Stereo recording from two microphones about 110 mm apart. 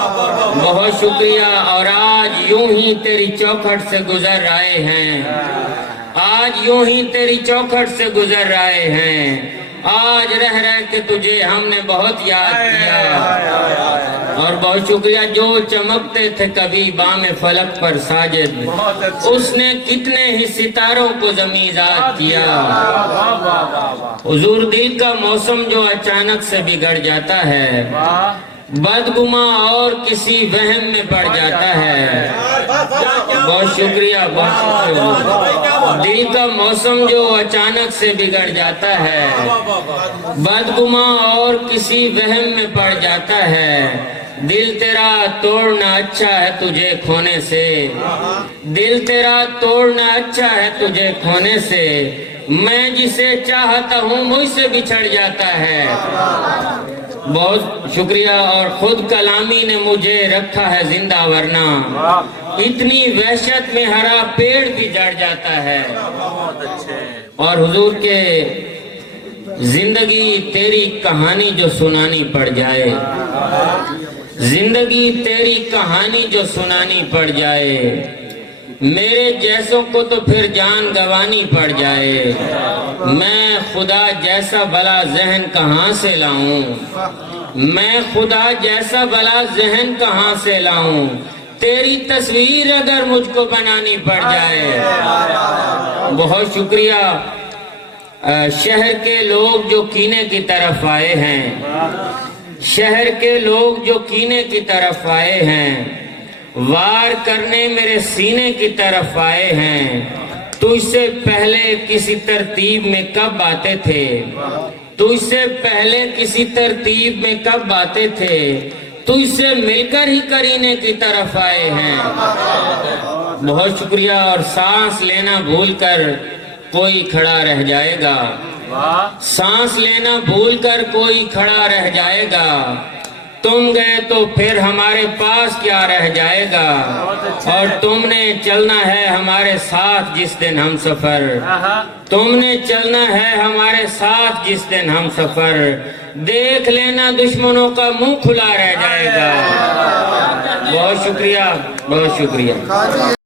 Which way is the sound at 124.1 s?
35° left (ahead or behind).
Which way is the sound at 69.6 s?
40° left (ahead or behind).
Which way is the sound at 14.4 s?
40° left (ahead or behind).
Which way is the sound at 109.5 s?
30° left (ahead or behind).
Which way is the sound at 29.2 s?
40° left (ahead or behind).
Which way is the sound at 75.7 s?
35° left (ahead or behind).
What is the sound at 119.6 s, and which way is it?
A man's voice, 35° left (ahead or behind).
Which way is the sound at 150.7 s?
25° left (ahead or behind).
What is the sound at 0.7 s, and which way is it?
A man's voice, 35° left (ahead or behind).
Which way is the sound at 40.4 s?
45° left (ahead or behind).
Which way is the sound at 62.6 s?
30° left (ahead or behind).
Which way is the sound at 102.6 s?
30° left (ahead or behind).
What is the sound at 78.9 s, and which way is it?
A man's voice, 40° left (ahead or behind).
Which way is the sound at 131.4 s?
35° left (ahead or behind).